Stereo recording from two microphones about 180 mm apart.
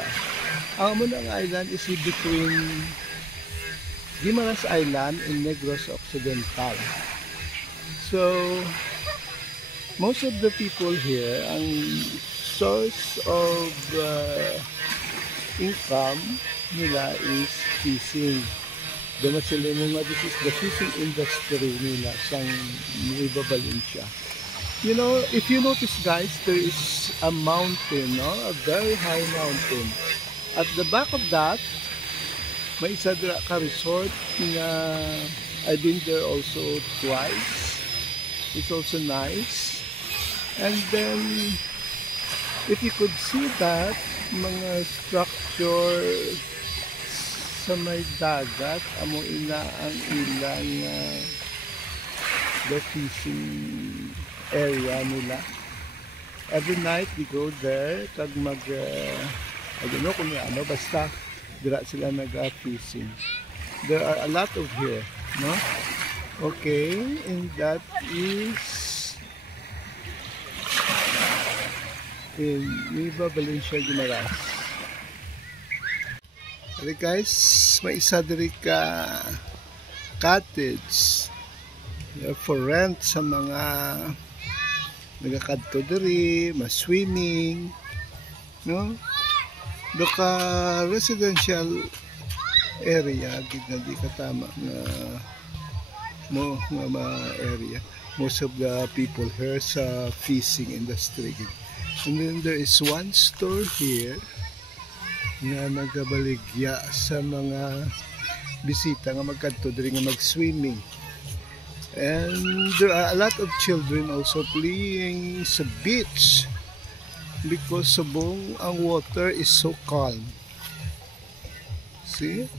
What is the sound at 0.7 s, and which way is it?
Speech, centre (ahead or behind).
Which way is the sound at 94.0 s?
5° right (ahead or behind).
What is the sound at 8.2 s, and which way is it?
Speech, centre (ahead or behind).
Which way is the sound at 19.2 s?
10° right (ahead or behind).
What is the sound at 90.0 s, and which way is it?
Speech, 10° left (ahead or behind).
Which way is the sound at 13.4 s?
15° right (ahead or behind).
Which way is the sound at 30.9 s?
Centre (ahead or behind).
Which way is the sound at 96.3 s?
5° left (ahead or behind).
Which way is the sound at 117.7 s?
5° left (ahead or behind).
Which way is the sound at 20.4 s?
10° right (ahead or behind).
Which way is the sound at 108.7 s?
5° left (ahead or behind).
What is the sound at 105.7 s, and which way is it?
Speech, 15° right (ahead or behind).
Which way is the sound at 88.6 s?
10° left (ahead or behind).